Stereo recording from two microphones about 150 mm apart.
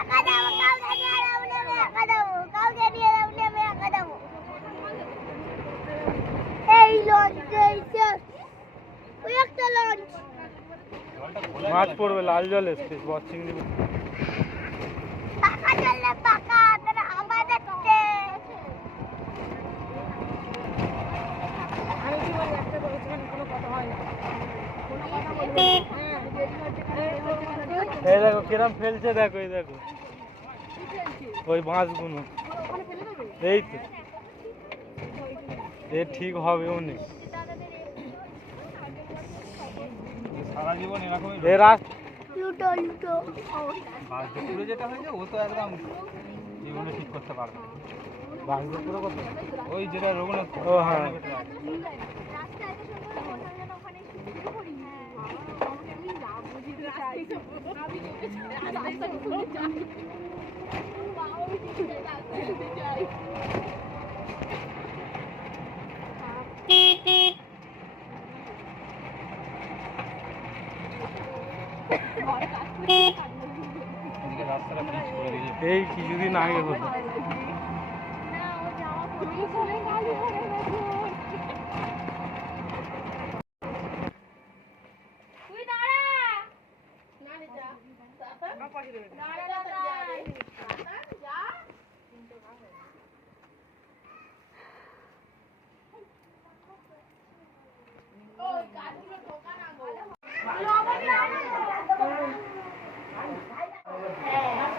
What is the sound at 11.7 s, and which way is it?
Speech, centre (ahead or behind).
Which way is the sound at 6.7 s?
15° right (ahead or behind).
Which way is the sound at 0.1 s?
15° right (ahead or behind).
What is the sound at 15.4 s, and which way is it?
Children playing, centre (ahead or behind).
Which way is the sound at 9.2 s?
20° right (ahead or behind).